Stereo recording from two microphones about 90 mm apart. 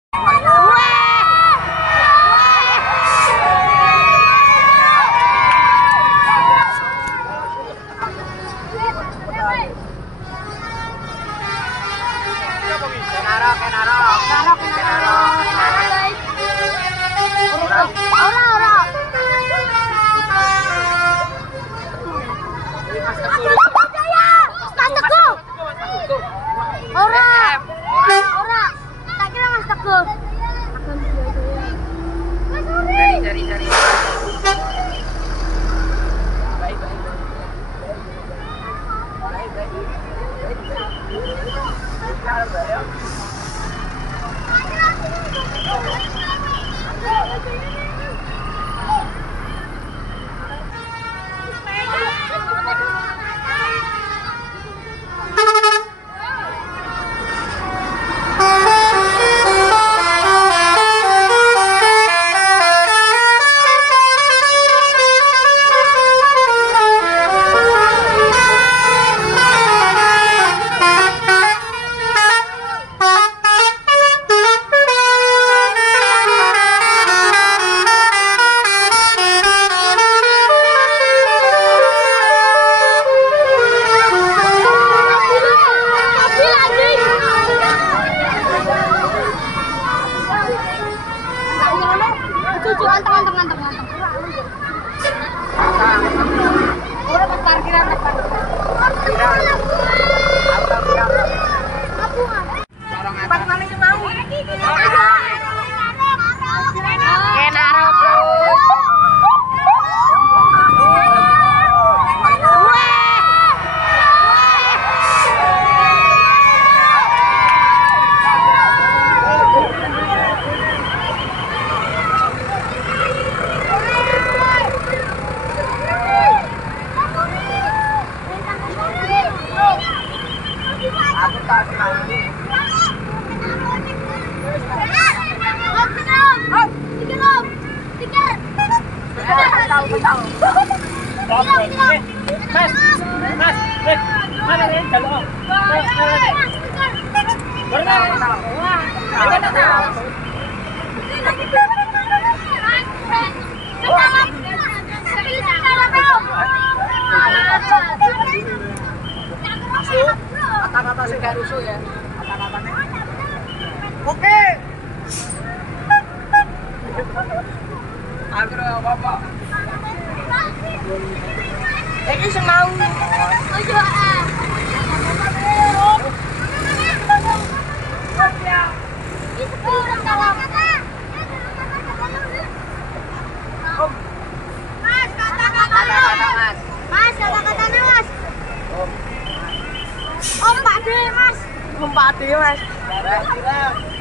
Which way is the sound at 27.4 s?
10° right (ahead or behind).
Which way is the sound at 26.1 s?
15° right (ahead or behind).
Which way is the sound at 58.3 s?
5° right (ahead or behind).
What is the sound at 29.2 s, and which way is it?
Vehicle, 25° left (ahead or behind).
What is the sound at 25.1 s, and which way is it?
Vehicle, 30° left (ahead or behind).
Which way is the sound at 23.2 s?
10° right (ahead or behind).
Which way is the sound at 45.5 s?
Centre (ahead or behind).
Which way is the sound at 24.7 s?
25° left (ahead or behind).